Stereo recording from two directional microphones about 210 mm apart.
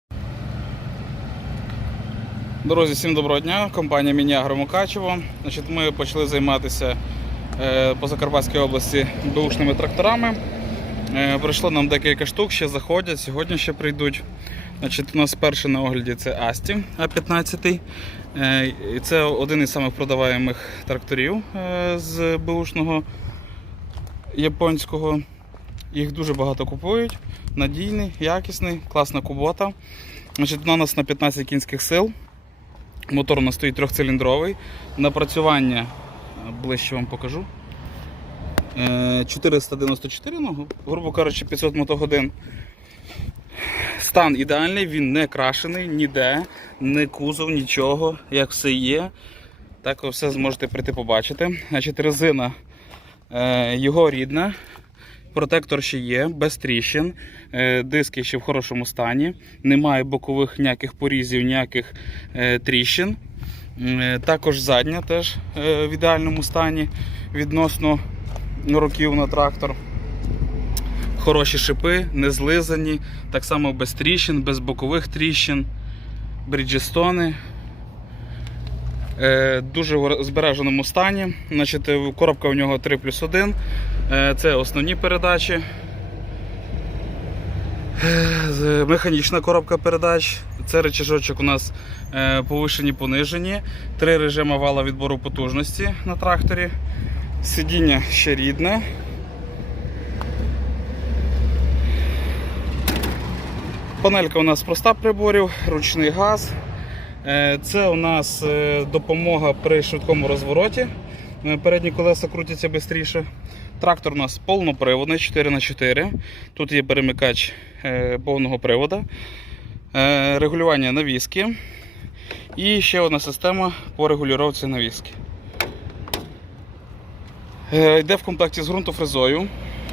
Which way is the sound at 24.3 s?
Centre (ahead or behind).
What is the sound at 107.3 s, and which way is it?
Speech, 10° right (ahead or behind).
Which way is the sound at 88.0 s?
5° left (ahead or behind).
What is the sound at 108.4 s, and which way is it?
Speech, 15° right (ahead or behind).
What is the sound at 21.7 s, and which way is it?
Speech, centre (ahead or behind).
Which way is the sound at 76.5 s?
10° left (ahead or behind).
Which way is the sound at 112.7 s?
15° right (ahead or behind).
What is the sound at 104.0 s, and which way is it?
Speech, 10° left (ahead or behind).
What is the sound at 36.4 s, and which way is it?
Speech, 10° left (ahead or behind).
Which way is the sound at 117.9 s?
10° right (ahead or behind).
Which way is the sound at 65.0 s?
5° left (ahead or behind).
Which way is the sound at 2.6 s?
Centre (ahead or behind).